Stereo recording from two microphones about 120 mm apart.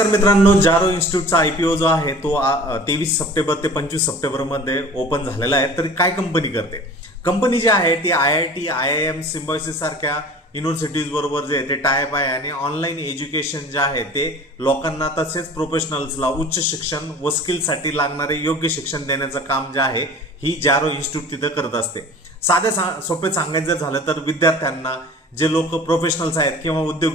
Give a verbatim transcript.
तर मित्रांनो, जारो इन्स्टिट्यूटचा आयपीओ जो आहे तो तेवीस सप्टेंबर ते पंचवीस सप्टेंबर मध्ये ओपन झालेला आहे. तर काय कंपनी करते? कंपनी जी आहे ती I I T, I I am, symbiosis सारख्या युनिव्हर्सिटीज बरोबर जे ते टायप आहे आणि ऑनलाईन एज्युकेशन जे आहे ते लोकांना तसेच प्रोफेशनल्सला उच्च शिक्षण व स्किलसाठी लागणारे योग्य शिक्षण देण्याचं काम जे आहे ही जारो इन्स्टिट्यूट तिथं करत असते. साधे सोपे सांगायचं झालं तर विद्यार्थ्यांना, जे लोक प्रोफेशनल्स आहेत किंवा उद्योग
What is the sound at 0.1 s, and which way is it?
A man's voice, 20° left (ahead or behind).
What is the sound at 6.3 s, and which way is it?
Speech, 45° left (ahead or behind).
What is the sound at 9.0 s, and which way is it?
A man's voice, 25° left (ahead or behind).